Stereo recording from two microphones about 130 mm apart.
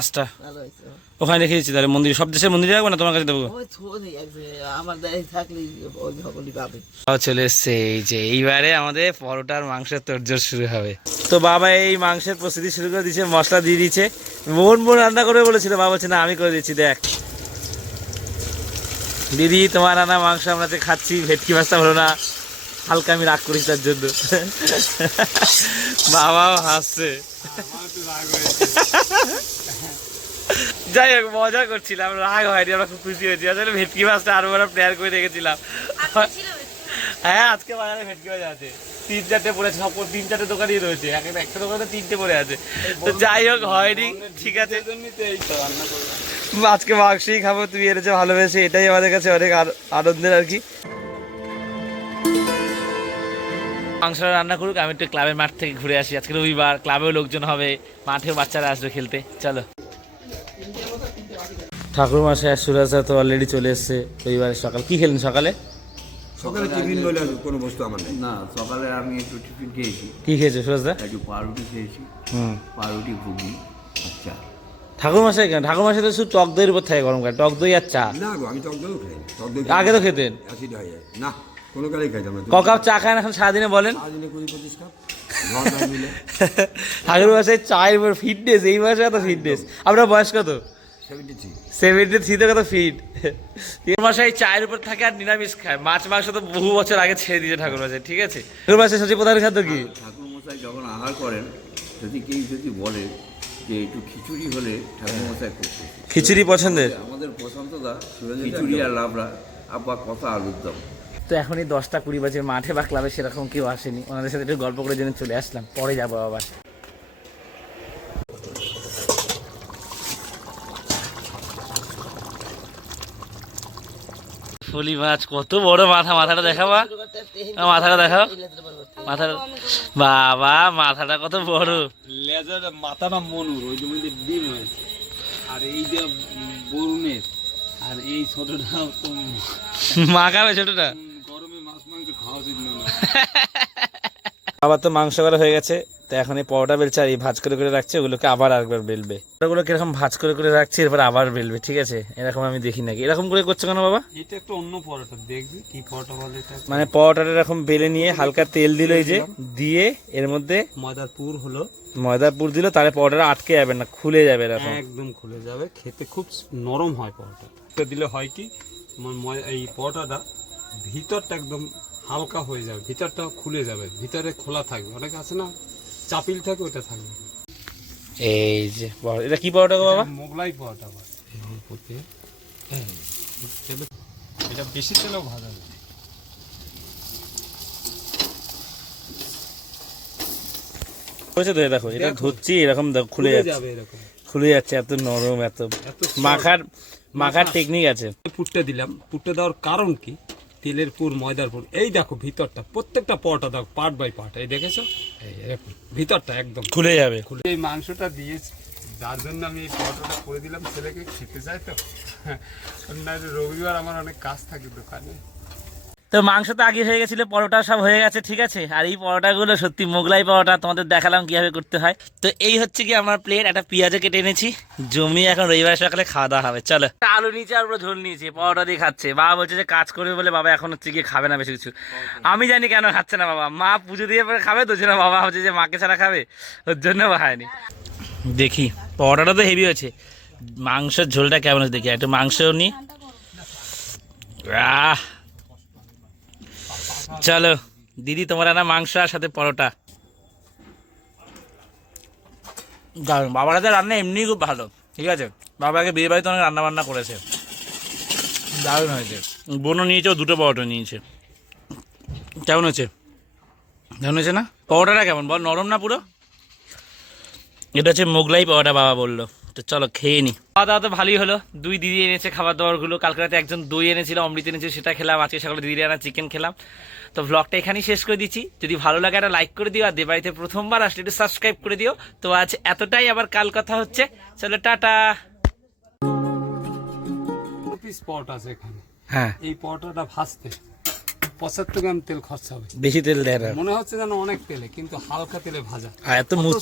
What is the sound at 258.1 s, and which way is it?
Vehicle, centre (ahead or behind).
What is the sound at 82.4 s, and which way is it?
A man's voice, 5° right (ahead or behind).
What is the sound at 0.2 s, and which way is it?
A man's voice, centre (ahead or behind).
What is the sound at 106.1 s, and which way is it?
A man's voice, 10° right (ahead or behind).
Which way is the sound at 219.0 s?
10° right (ahead or behind).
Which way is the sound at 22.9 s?
15° right (ahead or behind).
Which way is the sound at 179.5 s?
15° left (ahead or behind).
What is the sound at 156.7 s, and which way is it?
Speech, 10° right (ahead or behind).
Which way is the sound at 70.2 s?
10° right (ahead or behind).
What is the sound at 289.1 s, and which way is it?
A man's voice, 5° left (ahead or behind).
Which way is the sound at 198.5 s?
65° left (ahead or behind).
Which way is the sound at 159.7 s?
15° right (ahead or behind).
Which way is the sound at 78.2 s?
10° left (ahead or behind).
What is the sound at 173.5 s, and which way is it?
Speech, 25° left (ahead or behind).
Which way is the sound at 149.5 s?
15° right (ahead or behind).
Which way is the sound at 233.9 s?
20° right (ahead or behind).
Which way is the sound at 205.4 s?
70° left (ahead or behind).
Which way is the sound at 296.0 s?
10° right (ahead or behind).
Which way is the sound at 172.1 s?
20° left (ahead or behind).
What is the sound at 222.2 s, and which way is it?
Speech, 5° left (ahead or behind).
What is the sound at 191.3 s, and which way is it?
Speech, 10° right (ahead or behind).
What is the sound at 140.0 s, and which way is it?
Speech, 5° left (ahead or behind).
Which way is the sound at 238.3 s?
10° left (ahead or behind).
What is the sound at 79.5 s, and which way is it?
A man's voice, 5° right (ahead or behind).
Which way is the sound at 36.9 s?
10° left (ahead or behind).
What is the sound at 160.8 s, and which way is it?
Speech, 40° left (ahead or behind).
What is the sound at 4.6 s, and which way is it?
Speech, 45° left (ahead or behind).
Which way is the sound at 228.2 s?
20° right (ahead or behind).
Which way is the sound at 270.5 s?
10° left (ahead or behind).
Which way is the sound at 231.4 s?
20° right (ahead or behind).